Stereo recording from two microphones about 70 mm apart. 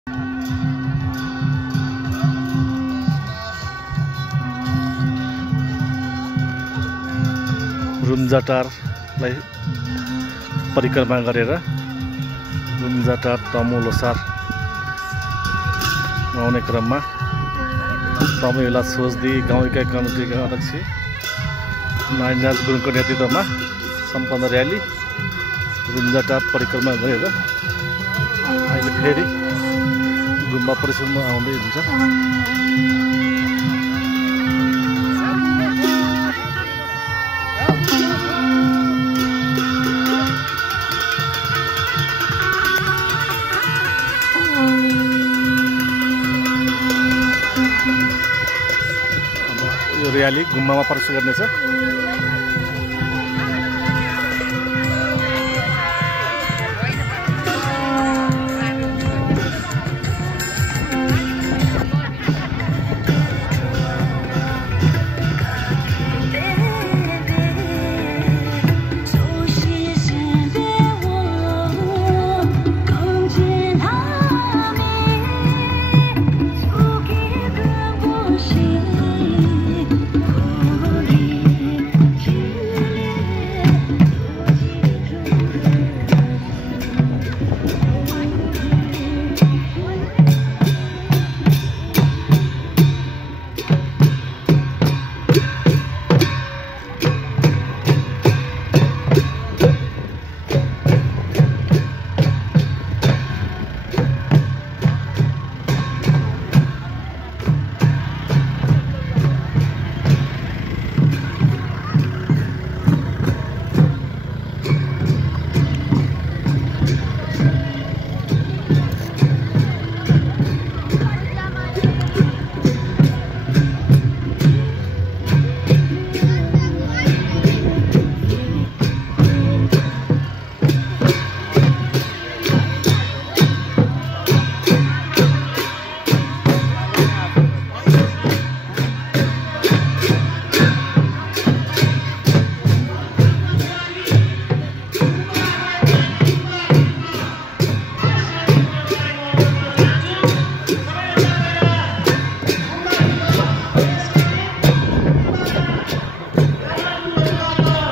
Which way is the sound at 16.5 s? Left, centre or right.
Centre.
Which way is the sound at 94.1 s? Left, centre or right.
Centre.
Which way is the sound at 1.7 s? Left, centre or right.
Right.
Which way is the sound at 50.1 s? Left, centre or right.
Left.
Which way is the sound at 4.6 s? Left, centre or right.
Right.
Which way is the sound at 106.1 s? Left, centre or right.
Left.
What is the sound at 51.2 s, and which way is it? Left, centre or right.
Speech, centre.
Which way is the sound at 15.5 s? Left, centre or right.
Centre.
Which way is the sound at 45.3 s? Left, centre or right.
Left.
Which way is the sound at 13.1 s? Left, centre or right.
Centre.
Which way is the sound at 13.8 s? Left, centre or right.
Centre.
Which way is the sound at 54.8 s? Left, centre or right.
Left.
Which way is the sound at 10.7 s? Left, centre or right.
Centre.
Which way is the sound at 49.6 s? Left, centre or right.
Centre.